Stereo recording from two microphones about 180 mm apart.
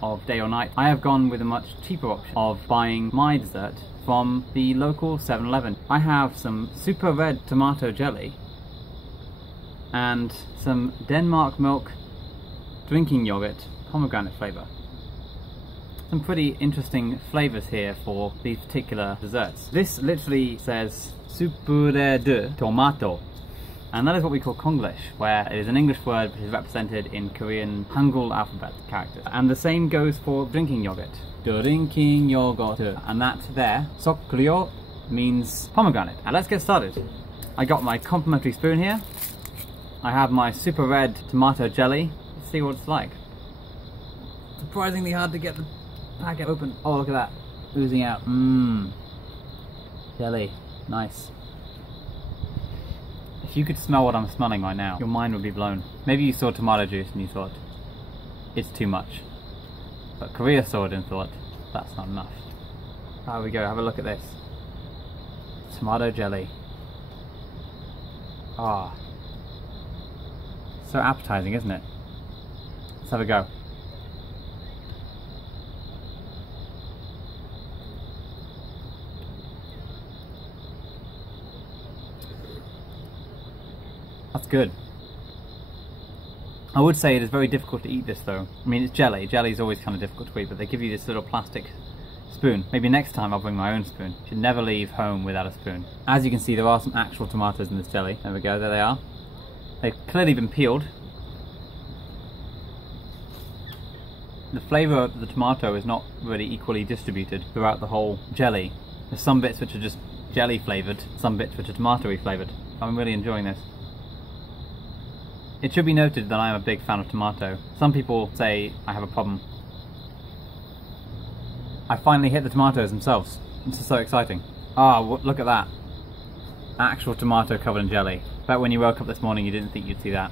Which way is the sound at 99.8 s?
10° right (ahead or behind).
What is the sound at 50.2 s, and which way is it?
Speech, 25° right (ahead or behind).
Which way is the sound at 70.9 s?
10° right (ahead or behind).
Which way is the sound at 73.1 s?
10° right (ahead or behind).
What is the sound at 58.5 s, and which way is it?
Speech, 5° right (ahead or behind).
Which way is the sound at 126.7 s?
10° right (ahead or behind).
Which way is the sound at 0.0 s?
10° right (ahead or behind).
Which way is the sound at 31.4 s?
25° right (ahead or behind).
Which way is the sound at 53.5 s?
5° right (ahead or behind).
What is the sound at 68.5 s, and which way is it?
Speech, 5° right (ahead or behind).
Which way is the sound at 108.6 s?
5° right (ahead or behind).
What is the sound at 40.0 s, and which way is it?
Speech, 10° right (ahead or behind).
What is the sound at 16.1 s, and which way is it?
Speech, 5° right (ahead or behind).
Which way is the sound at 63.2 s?
10° right (ahead or behind).